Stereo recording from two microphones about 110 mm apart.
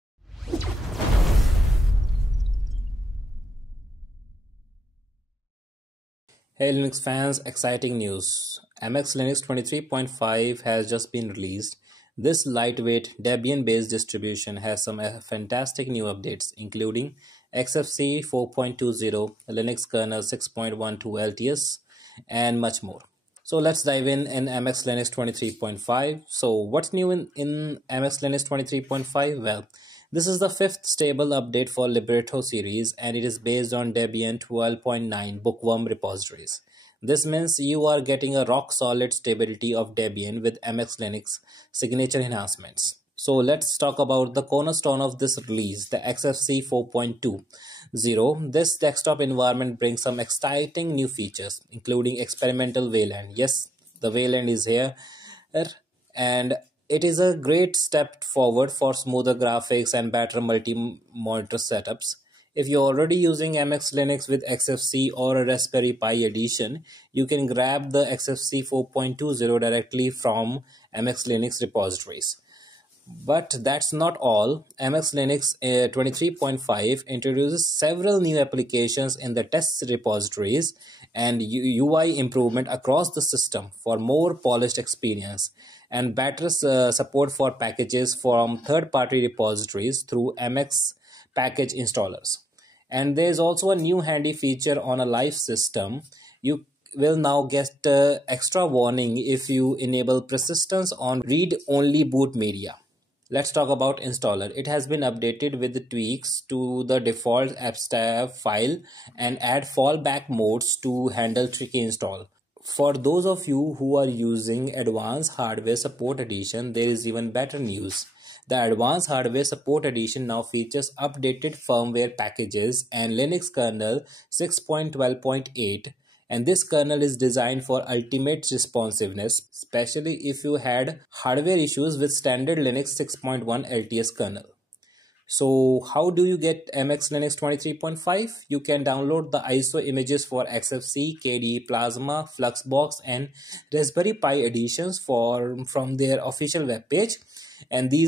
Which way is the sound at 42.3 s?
35° right (ahead or behind).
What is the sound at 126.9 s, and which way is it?
Speech, 35° right (ahead or behind).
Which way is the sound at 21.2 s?
35° right (ahead or behind).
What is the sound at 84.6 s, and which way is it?
Speech, 35° right (ahead or behind).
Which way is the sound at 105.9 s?
35° right (ahead or behind).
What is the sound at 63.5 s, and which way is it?
Speech, 35° right (ahead or behind).